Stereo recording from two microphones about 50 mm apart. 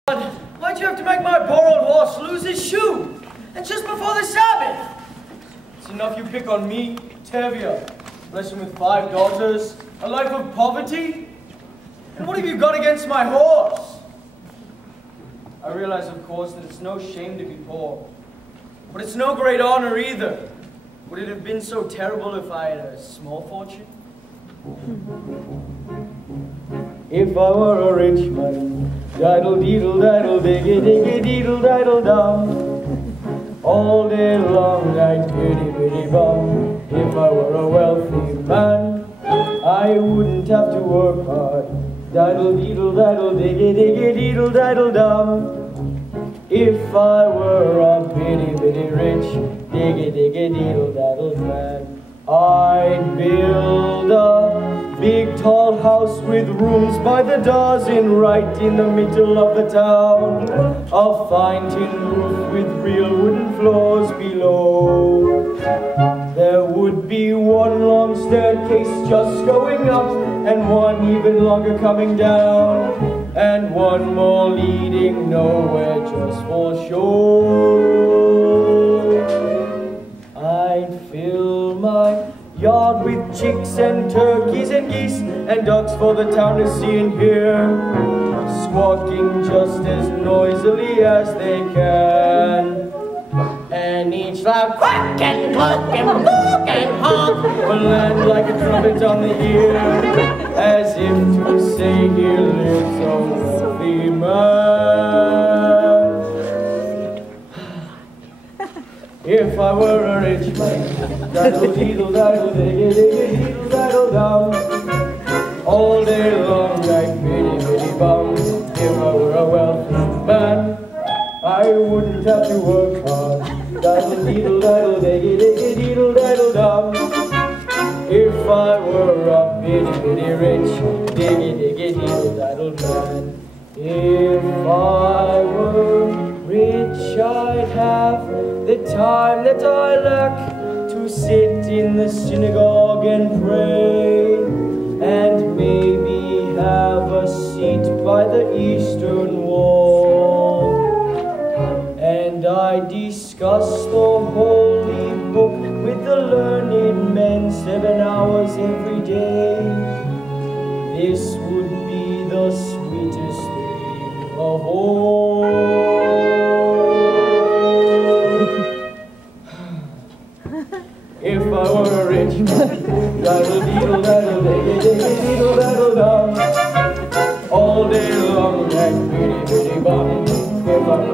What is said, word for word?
Why'd you have to make my borrowed horse lose his shoe? And just before the Sabbath? It's enough you pick on me, Tevye. Bless him with five daughters, a life of poverty. And what have you got against my horse? I realize, of course, that it's no shame to be poor. But it's no great honor either. Would it have been so terrible if I had a small fortune? If I were a rich man, diddle-deedle-diddle-diggy-diggy-deedle-diddle-dum, all day long I'd pity-pity-bum. If I were a wealthy man, I wouldn't have to work hard, diddle-deedle-diddle-diggy-diggy-deedle-diddle-dum. If I were a bitty-bitty rich, diggy-diggy-deedle-daddle man, I'd build a big tall house with rooms by the dozen right in the middle of the town. A fine tin roof with real wooden floors below. There would be one long staircase just going up and one even longer coming down, and one more leading nowhere just for show. I'd fill my yard with chicks and turkeys and geese and ducks for the town to see and hear, squawking just as noisily as they can. And each loud quack and cluck and look and honk will land like a trumpet on the ear, as if to say, here lives a wealthy man. If I were a rich man, diddle-deedle-diddle-diggy-diggy-deedle-diddle-dum, all day long like bitty-bitty-bum. If I were a wealthy man, I wouldn't have to work hard, diddle-deedle-diddle-diggy-diggy-deedle-diddle-dum. If I were a bitty-bitty rich, diggy-diggy-deedle-diddle man. If I were rich, I'd have the time that I lack to sit in the synagogue and pray, and maybe have a seat by the eastern wall. And I discuss the holy book with the learned men seven hours every day. This would be the sweetest thing of all. If I were a rich man, diddle-deedle-daddle-diggy-diggy-deedle-daddle-dum, all day long like bitty-bitty-bum. If I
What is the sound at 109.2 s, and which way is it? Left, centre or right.
Music, centre.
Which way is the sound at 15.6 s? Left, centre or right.
Centre.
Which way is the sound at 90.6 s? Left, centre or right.
Centre.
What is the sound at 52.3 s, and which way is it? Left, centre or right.
Music, centre.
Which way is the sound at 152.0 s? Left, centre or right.
Centre.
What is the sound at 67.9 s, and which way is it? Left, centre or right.
Music, centre.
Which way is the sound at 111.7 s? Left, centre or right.
Centre.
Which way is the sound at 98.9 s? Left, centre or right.
Centre.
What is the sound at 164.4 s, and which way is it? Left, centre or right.
Music, centre.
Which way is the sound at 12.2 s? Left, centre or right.
Centre.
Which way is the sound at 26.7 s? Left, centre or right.
Centre.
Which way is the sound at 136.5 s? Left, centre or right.
Centre.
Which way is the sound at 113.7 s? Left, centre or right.
Centre.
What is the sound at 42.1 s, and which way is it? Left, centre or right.
Music, centre.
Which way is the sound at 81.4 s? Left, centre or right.
Centre.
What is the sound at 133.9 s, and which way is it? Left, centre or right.
Music, centre.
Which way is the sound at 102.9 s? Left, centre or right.
Centre.